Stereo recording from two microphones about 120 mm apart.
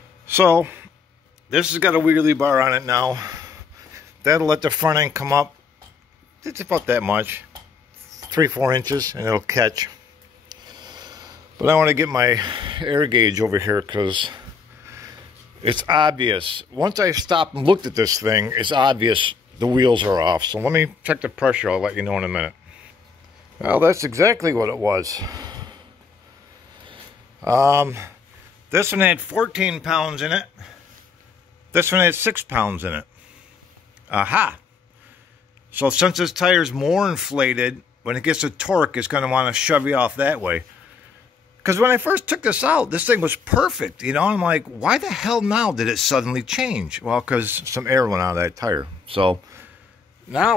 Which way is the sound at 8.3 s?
35° right (ahead or behind).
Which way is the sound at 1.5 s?
10° right (ahead or behind).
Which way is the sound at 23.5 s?
15° right (ahead or behind).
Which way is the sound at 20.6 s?
20° right (ahead or behind).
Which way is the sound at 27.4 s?
25° right (ahead or behind).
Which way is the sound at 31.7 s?
20° right (ahead or behind).